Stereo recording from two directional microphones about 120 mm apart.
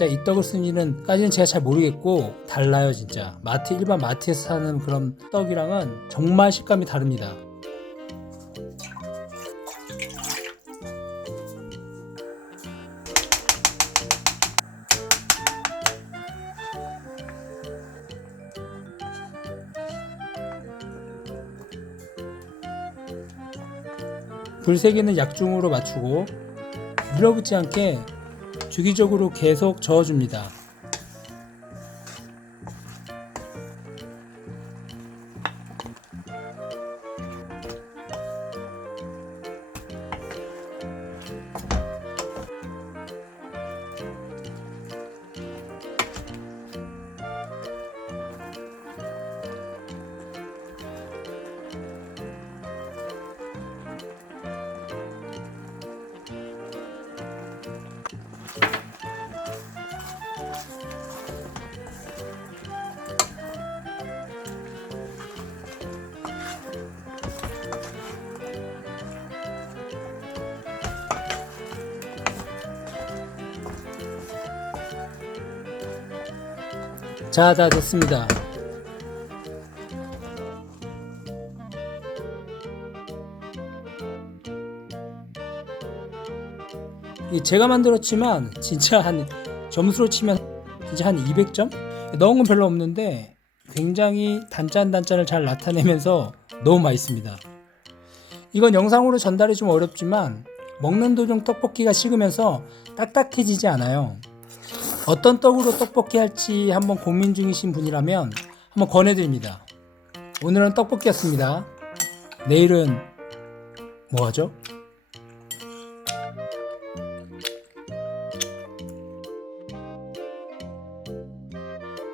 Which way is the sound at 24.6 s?
45° left (ahead or behind).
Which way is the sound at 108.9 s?
45° left (ahead or behind).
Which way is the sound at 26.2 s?
Centre (ahead or behind).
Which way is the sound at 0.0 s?
40° left (ahead or behind).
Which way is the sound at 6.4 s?
45° left (ahead or behind).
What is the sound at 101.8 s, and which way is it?
Speech, 40° left (ahead or behind).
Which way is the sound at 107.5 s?
40° left (ahead or behind).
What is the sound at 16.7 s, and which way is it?
Music, centre (ahead or behind).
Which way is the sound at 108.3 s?
Centre (ahead or behind).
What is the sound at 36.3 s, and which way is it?
Music, centre (ahead or behind).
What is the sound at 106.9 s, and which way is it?
Speech, 25° left (ahead or behind).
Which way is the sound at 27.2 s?
40° left (ahead or behind).